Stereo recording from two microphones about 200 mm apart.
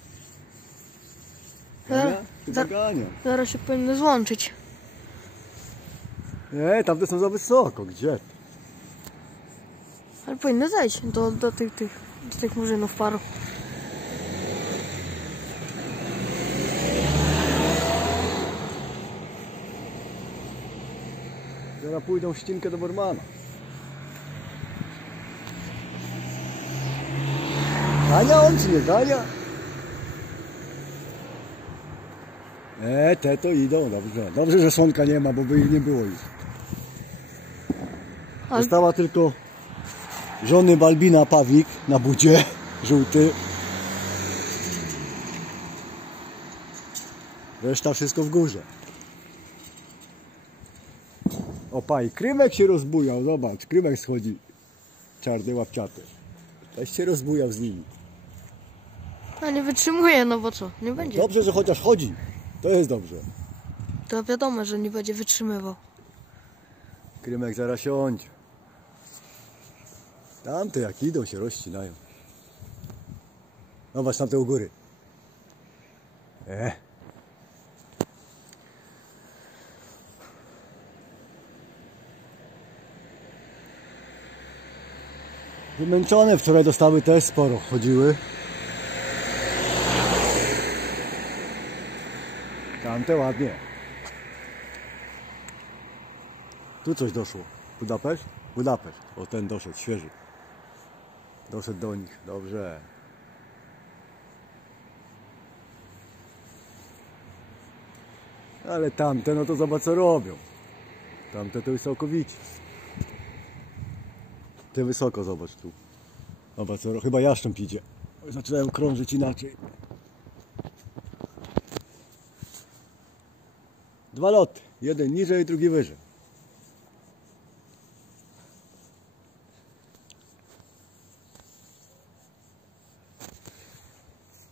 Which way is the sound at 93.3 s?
50° right (ahead or behind).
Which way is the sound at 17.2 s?
5° right (ahead or behind).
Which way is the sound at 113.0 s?
55° left (ahead or behind).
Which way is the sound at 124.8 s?
50° left (ahead or behind).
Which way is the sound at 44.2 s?
60° right (ahead or behind).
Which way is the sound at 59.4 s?
10° right (ahead or behind).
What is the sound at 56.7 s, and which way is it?
Speech, 45° right (ahead or behind).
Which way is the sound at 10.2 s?
10° left (ahead or behind).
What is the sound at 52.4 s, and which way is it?
Speech, 30° left (ahead or behind).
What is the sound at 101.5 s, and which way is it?
Speech, 15° left (ahead or behind).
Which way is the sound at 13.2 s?
60° right (ahead or behind).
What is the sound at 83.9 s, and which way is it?
Vehicle, 65° left (ahead or behind).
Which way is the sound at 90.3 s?
55° right (ahead or behind).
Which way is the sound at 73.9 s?
20° right (ahead or behind).